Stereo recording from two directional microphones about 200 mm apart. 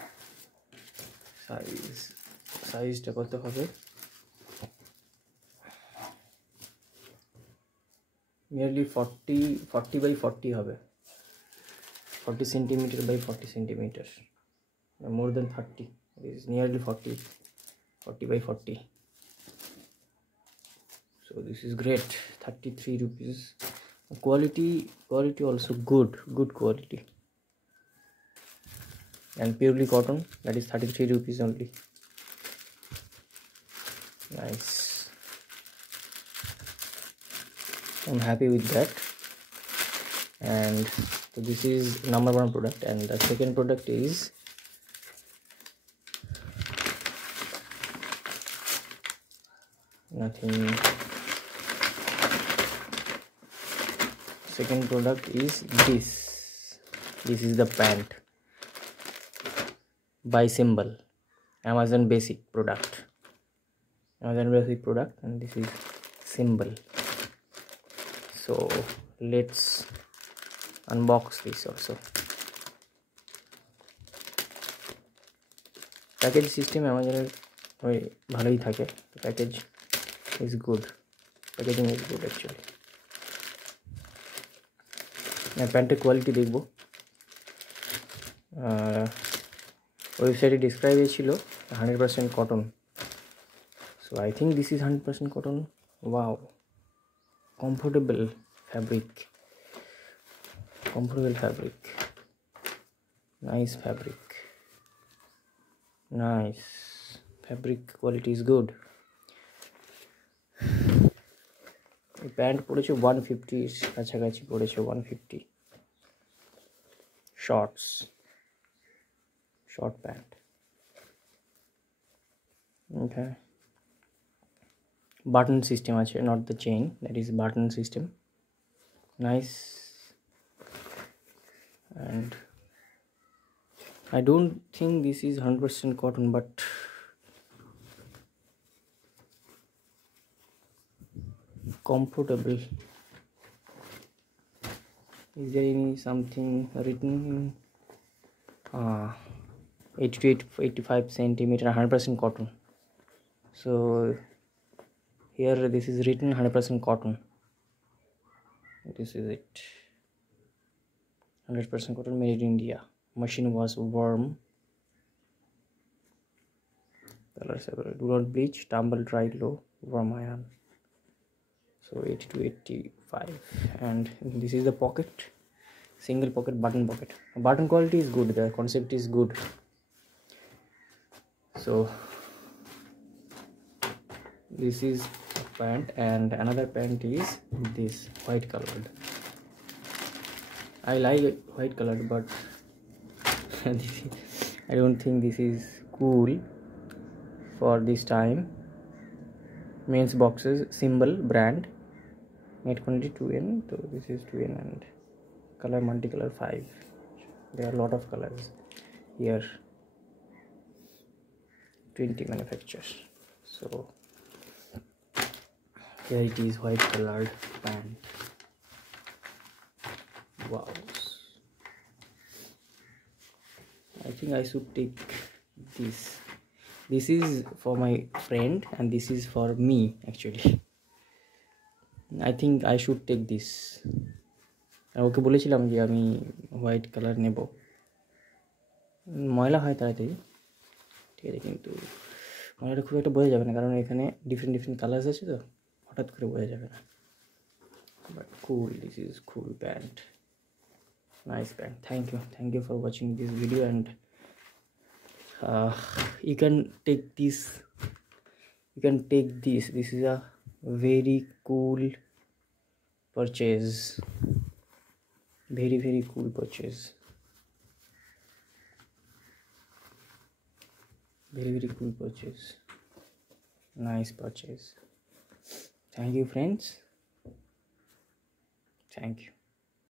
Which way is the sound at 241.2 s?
35° right (ahead or behind).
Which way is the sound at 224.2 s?
30° right (ahead or behind).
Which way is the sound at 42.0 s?
10° right (ahead or behind).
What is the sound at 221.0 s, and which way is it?
Cash register, 25° right (ahead or behind).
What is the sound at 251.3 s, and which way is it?
Speech, 10° right (ahead or behind).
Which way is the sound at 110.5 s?
Centre (ahead or behind).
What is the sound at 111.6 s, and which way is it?
Speech, 10° left (ahead or behind).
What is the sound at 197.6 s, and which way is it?
Speech, 10° right (ahead or behind).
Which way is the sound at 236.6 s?
40° right (ahead or behind).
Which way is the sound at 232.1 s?
30° right (ahead or behind).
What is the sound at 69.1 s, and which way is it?
Speech, 5° left (ahead or behind).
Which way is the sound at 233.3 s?
30° right (ahead or behind).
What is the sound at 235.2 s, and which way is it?
Speech, 20° right (ahead or behind).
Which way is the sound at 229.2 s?
35° right (ahead or behind).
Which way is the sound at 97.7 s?
10° left (ahead or behind).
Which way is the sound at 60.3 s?
Centre (ahead or behind).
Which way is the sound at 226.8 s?
25° right (ahead or behind).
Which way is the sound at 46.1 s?
5° right (ahead or behind).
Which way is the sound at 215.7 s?
20° right (ahead or behind).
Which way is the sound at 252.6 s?
20° right (ahead or behind).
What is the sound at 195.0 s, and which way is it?
Speech, 10° right (ahead or behind).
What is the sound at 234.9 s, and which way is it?
Speech, 40° right (ahead or behind).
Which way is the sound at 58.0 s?
5° left (ahead or behind).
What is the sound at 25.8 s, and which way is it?
Speech, centre (ahead or behind).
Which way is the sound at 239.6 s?
15° right (ahead or behind).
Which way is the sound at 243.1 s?
10° right (ahead or behind).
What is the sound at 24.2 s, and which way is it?
Speech, 25° right (ahead or behind).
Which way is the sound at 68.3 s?
5° left (ahead or behind).